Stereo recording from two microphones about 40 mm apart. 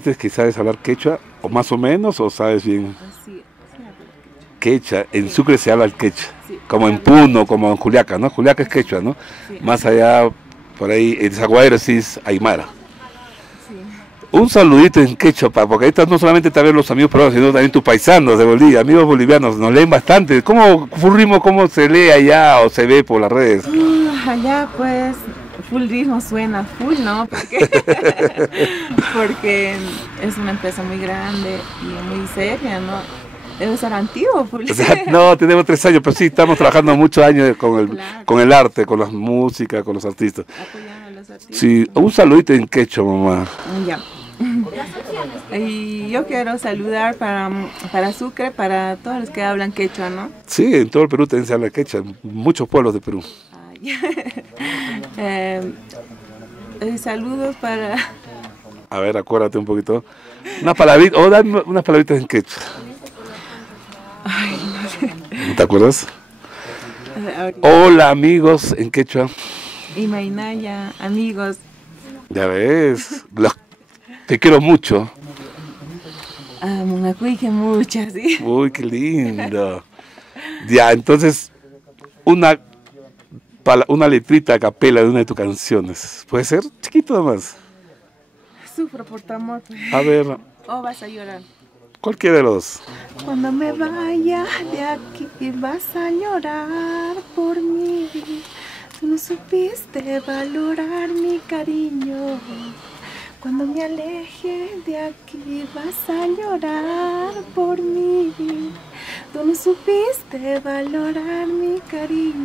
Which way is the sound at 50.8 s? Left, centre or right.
Right.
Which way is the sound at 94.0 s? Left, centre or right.
Centre.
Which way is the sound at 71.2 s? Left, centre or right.
Centre.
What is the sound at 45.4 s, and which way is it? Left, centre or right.
Speech, centre.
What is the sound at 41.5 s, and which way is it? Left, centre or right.
Speech, right.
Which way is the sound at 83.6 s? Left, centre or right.
Centre.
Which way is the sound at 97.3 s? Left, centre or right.
Centre.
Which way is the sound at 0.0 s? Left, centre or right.
Right.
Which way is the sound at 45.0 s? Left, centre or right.
Left.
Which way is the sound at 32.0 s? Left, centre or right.
Centre.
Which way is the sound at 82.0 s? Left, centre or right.
Centre.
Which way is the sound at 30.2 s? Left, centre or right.
Centre.